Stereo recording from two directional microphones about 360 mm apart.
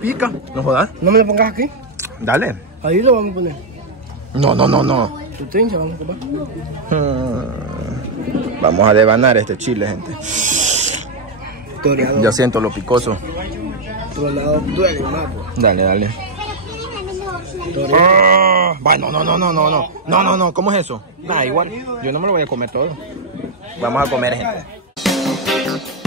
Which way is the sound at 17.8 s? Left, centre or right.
Right.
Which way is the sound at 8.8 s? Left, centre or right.
Centre.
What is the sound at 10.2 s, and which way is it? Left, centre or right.
Owl, centre.